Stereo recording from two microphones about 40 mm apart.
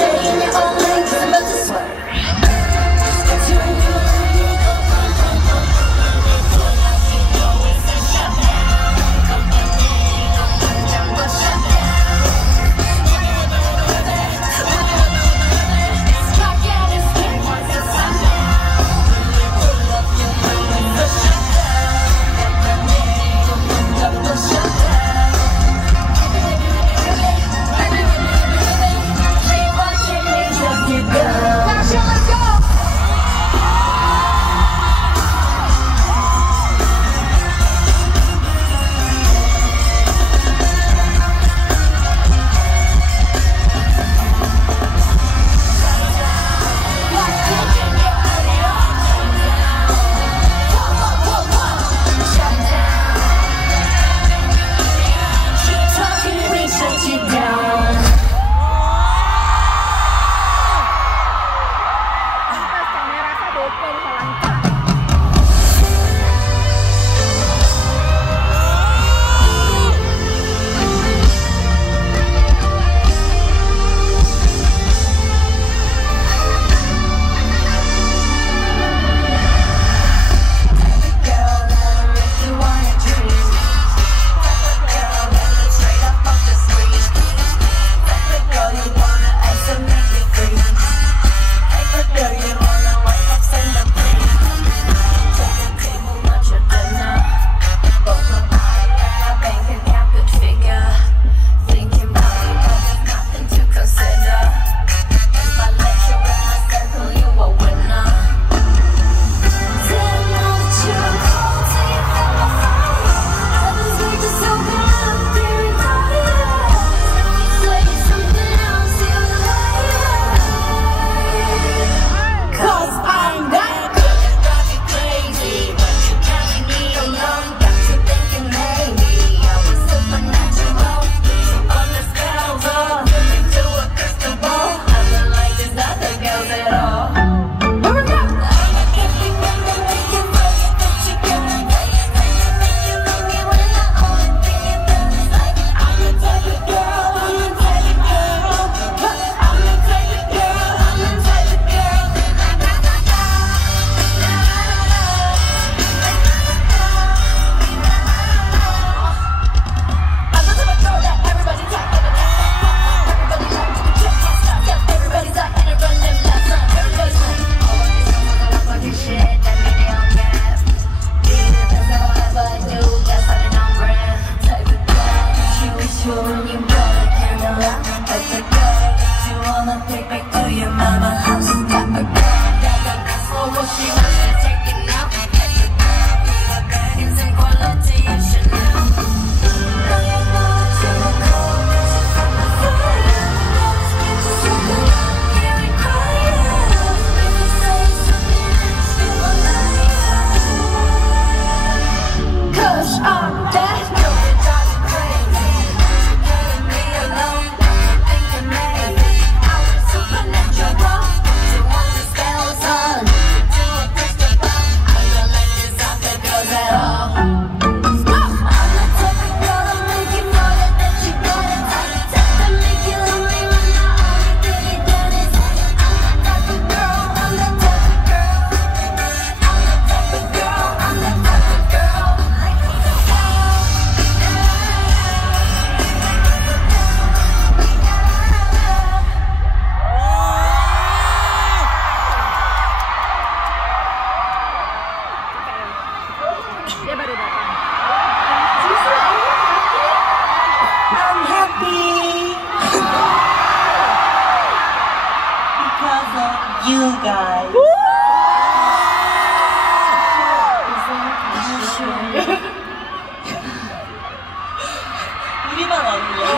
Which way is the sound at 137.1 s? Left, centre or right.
Right.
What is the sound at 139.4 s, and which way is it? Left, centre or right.
Music, right.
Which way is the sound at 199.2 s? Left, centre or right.
Right.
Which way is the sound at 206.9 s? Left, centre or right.
Right.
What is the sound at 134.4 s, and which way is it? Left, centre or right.
Music, right.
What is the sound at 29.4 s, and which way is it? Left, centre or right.
Music, right.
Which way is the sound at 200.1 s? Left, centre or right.
Right.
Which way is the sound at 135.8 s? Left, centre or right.
Right.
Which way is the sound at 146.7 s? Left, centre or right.
Right.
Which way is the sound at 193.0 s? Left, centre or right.
Right.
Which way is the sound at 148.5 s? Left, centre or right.
Right.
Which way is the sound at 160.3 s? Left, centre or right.
Right.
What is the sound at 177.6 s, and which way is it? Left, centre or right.
Music, right.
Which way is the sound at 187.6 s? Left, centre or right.
Right.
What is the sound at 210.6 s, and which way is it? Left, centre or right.
Music, right.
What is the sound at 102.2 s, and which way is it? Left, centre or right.
Music, right.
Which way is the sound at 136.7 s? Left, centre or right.
Centre.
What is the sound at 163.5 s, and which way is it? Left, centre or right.
Music, right.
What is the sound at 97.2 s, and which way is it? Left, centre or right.
Music, right.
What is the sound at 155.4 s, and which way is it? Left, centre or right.
Music, right.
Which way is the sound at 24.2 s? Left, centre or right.
Centre.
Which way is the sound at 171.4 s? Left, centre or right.
Right.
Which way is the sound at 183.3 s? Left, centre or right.
Right.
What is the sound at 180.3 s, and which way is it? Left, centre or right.
Music, right.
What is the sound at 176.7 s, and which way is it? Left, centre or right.
Music, right.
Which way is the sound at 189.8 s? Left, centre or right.
Right.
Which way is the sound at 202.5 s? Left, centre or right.
Right.